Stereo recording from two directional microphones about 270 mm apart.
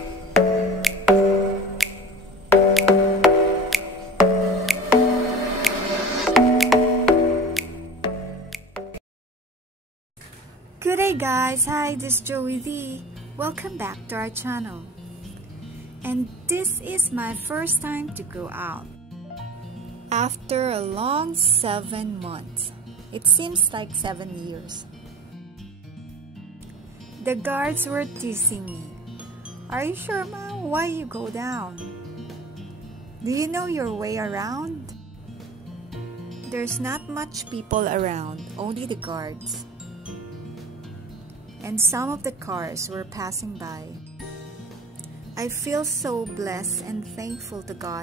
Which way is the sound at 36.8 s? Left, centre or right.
Centre.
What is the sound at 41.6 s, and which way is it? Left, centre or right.
Speech, centre.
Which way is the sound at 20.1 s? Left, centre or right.
Right.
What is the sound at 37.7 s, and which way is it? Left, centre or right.
Speech, right.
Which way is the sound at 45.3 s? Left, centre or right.
Centre.